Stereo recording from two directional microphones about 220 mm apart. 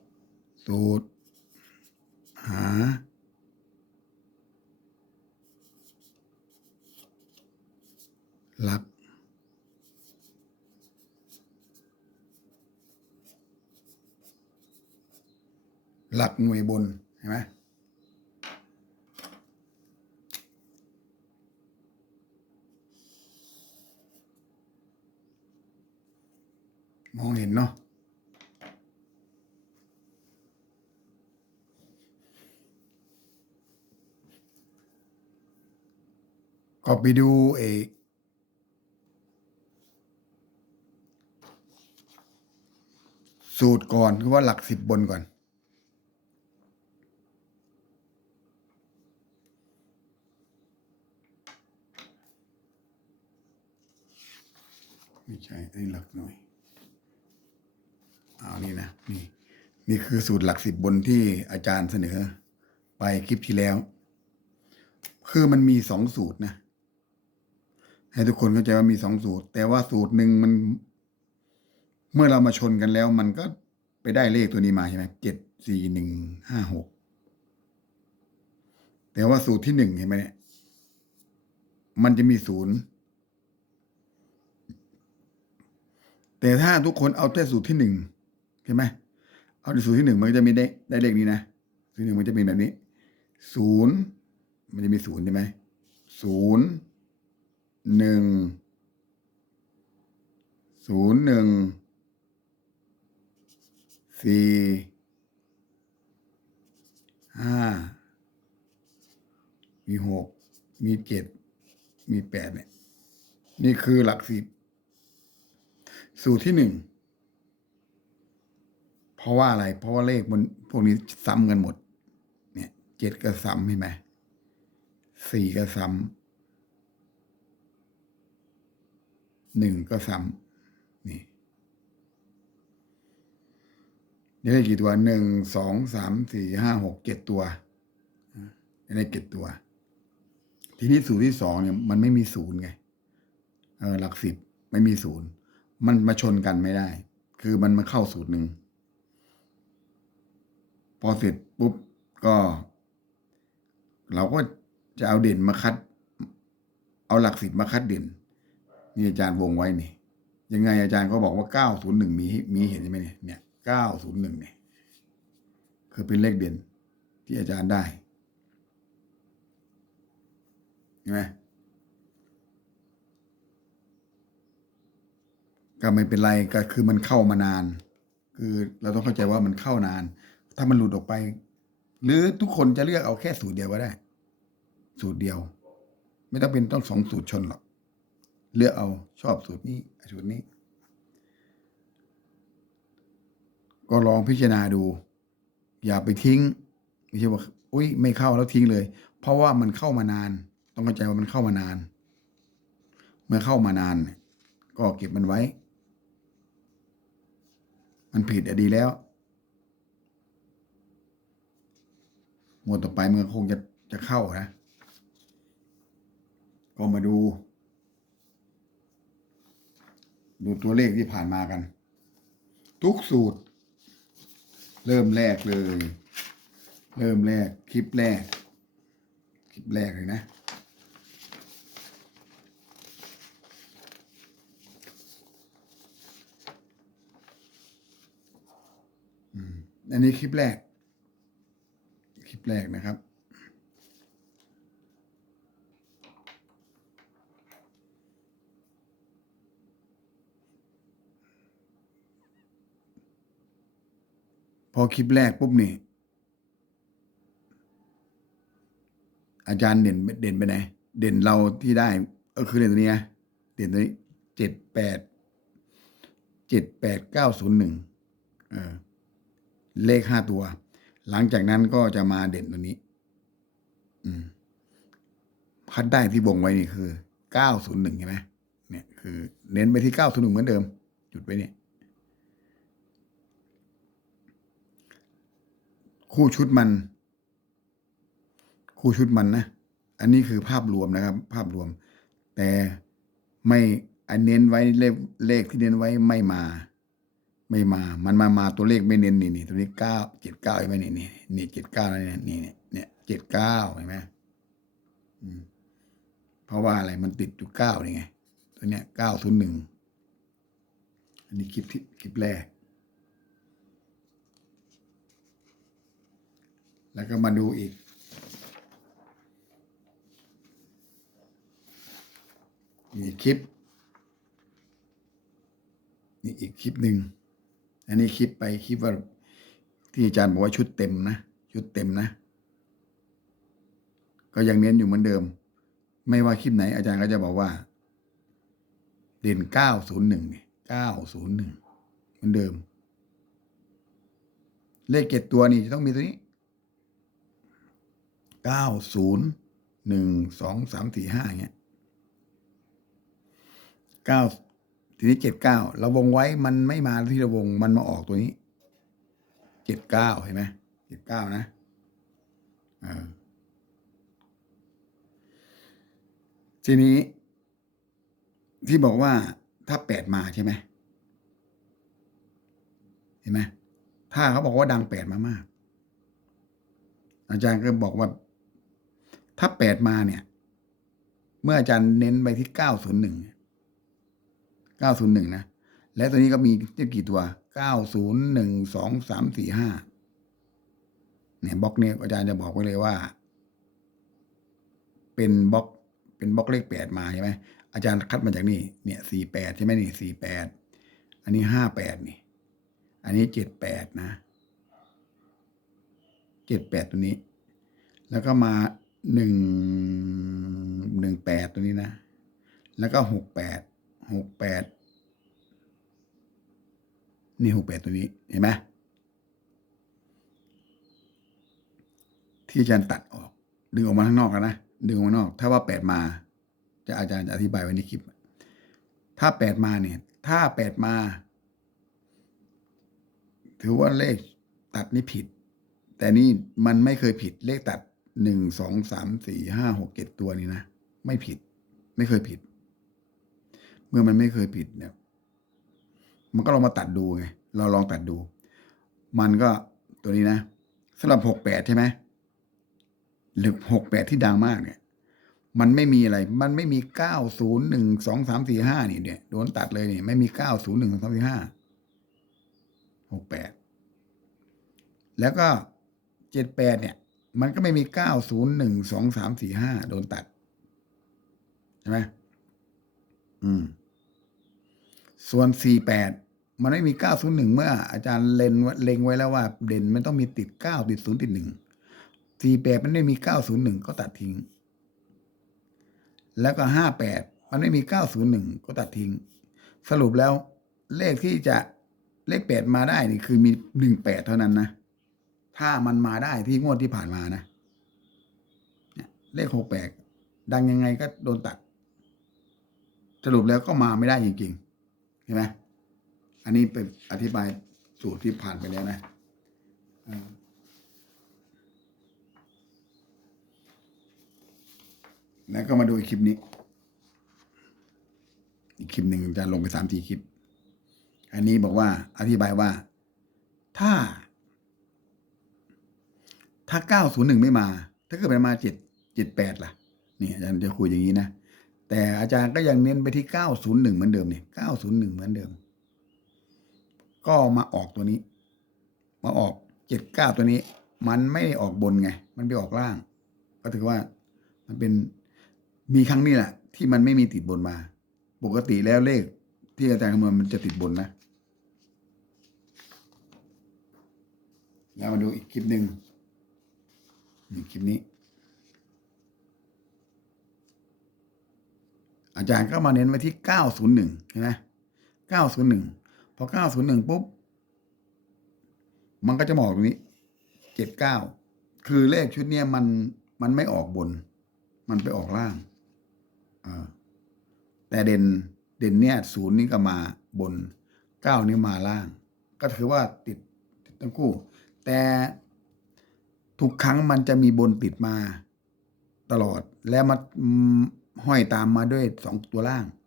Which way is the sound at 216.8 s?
55° left (ahead or behind).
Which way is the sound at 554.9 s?
55° left (ahead or behind).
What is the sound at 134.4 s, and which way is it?
Speech, 55° left (ahead or behind).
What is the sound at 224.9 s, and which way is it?
Speech, 55° left (ahead or behind).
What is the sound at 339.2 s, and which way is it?
Speech, 55° left (ahead or behind).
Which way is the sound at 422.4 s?
55° left (ahead or behind).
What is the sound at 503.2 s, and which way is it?
Speech, 55° left (ahead or behind).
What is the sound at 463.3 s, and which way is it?
Speech, 55° left (ahead or behind).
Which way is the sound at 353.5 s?
55° left (ahead or behind).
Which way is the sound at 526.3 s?
55° left (ahead or behind).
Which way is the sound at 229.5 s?
55° left (ahead or behind).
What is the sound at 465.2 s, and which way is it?
Speech, 55° left (ahead or behind).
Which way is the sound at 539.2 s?
55° left (ahead or behind).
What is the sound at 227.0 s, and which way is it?
Speech, 55° left (ahead or behind).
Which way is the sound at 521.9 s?
55° left (ahead or behind).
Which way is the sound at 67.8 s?
55° left (ahead or behind).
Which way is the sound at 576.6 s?
55° left (ahead or behind).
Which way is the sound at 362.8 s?
55° left (ahead or behind).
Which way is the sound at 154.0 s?
55° left (ahead or behind).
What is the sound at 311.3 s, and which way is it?
Speech, 50° left (ahead or behind).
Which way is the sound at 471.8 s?
55° left (ahead or behind).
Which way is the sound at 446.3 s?
55° left (ahead or behind).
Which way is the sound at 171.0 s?
55° left (ahead or behind).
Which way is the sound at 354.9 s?
55° left (ahead or behind).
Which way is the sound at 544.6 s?
55° left (ahead or behind).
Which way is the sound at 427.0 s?
55° left (ahead or behind).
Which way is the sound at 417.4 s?
55° left (ahead or behind).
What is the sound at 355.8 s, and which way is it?
Speech, 55° left (ahead or behind).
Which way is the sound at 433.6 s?
55° left (ahead or behind).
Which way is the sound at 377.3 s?
55° left (ahead or behind).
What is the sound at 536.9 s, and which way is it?
Speech, 55° left (ahead or behind).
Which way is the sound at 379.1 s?
55° left (ahead or behind).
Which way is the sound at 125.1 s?
55° left (ahead or behind).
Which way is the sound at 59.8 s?
50° left (ahead or behind).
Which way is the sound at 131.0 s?
55° left (ahead or behind).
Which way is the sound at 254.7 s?
55° left (ahead or behind).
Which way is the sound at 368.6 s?
55° left (ahead or behind).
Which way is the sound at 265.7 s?
55° left (ahead or behind).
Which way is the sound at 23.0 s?
20° right (ahead or behind).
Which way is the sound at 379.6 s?
55° left (ahead or behind).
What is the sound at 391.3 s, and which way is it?
Speech, 55° left (ahead or behind).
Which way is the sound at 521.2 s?
50° left (ahead or behind).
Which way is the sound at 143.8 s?
55° left (ahead or behind).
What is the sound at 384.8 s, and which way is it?
Speech, 50° left (ahead or behind).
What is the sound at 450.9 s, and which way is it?
Speech, 55° left (ahead or behind).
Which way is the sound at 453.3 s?
55° left (ahead or behind).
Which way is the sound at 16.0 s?
50° left (ahead or behind).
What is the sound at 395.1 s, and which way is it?
A man's voice, 55° left (ahead or behind).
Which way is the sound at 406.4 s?
55° left (ahead or behind).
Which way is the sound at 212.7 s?
55° left (ahead or behind).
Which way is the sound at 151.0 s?
55° left (ahead or behind).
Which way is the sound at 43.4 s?
55° left (ahead or behind).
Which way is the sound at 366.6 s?
55° left (ahead or behind).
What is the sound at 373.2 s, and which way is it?
Speech, 55° left (ahead or behind).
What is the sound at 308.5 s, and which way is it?
Speech, 55° left (ahead or behind).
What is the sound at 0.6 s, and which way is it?
Speech, 50° left (ahead or behind).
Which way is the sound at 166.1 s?
55° left (ahead or behind).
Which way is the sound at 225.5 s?
35° left (ahead or behind).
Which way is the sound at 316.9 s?
55° left (ahead or behind).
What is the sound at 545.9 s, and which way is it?
Speech, 55° left (ahead or behind).